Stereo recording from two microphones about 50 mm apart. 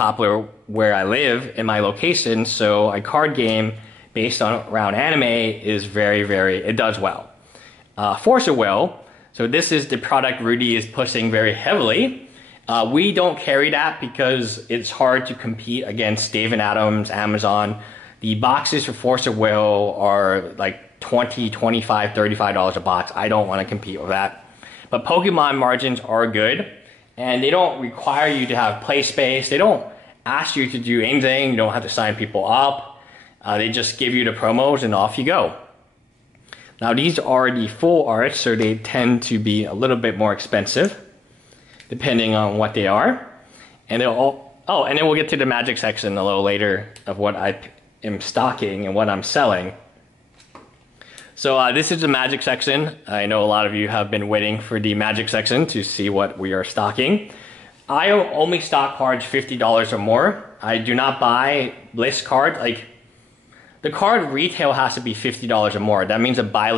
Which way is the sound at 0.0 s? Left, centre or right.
Left.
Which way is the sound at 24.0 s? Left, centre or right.
Left.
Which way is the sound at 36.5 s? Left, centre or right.
Left.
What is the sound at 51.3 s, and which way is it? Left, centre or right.
Speech, left.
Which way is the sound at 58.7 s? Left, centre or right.
Centre.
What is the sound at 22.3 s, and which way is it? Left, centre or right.
Speech, left.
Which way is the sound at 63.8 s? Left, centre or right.
Left.